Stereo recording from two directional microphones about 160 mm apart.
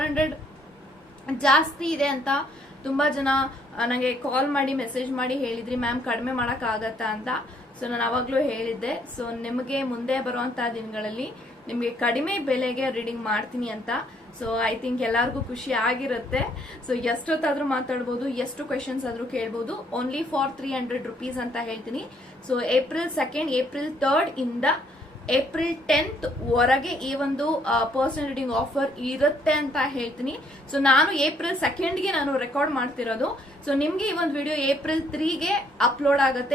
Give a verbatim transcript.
Hundred ಜಾಸ್ತಿ ಇದೆ ಅಂತ ತುಂಬಾ ಜನ ನನಗೆ ಕಾಲ್ ಮಾಡಿ ಮೆಸೇಜ್ ಮಾಡಿ ಹೇಳಿದ್ರಿ ಮ್ಯಾಮ್ ಕಡಿಮೆ ಮಾಡಕ್ ಆಗತ್ತಾ ಅಂತ. ಸೊ ನಾನು ಅವಾಗ್ಲೂ ಹೇಳಿದ್ದೆ, ಸೊ ನಿಮಗೆ ಮುಂದೆ ಬರುವಂತಹ ದಿನಗಳಲ್ಲಿ ನಿಮಗೆ ಕಡಿಮೆ ಬೆಲೆಗೆ ರೀಡಿಂಗ್ ಮಾಡ್ತೀನಿ ಅಂತ. ಸೊ ಐ ಥಿಂಕ್ ಎಲ್ಲರಿಗೂ ಖುಷಿ ಆಗಿರುತ್ತೆ. ಸೊ ಎಷ್ಟೊತ್ತಾದ್ರೂ ಮಾತಾಡ್ಬೋದು, ಎಷ್ಟು ಕ್ವೆಶನ್ಸ್ ಆದ್ರೂ ಕೇಳ್ಬೋದು. Only for three hundred rupees ಅಂತ ಹೇಳ್ತೀನಿ. So April second April third ಇಂದ ಏಪ್ರಿಲ್ ಟೆಂತ್ ವರೆಗೆ ಈ ಒಂದು ಪರ್ಸನಲ್ ರೀಡಿಂಗ್ ಆಫರ್ ಇರುತ್ತೆ ಅಂತ ಹೇಳ್ತೀನಿ. ಸೊ ನಾನು ಏಪ್ರಿಲ್ ಸೆಕೆಂಡ್ಗೆ ನಾನು ರೆಕಾರ್ಡ್ ಮಾಡ್ತಿರೋದು. ಸೊ ನಿಮ್ಗೆ ಈ ಒಂದು ವಿಡಿಯೋ ಏಪ್ರಿಲ್ ತ್ರೀಗೆ ಅಪ್ಲೋಡ್ ಆಗುತ್ತೆ.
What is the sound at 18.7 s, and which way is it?
A woman's voice, 5° left (ahead or behind).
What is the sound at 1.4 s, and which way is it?
A woman's voice, 5° left (ahead or behind).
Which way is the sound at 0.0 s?
5° left (ahead or behind).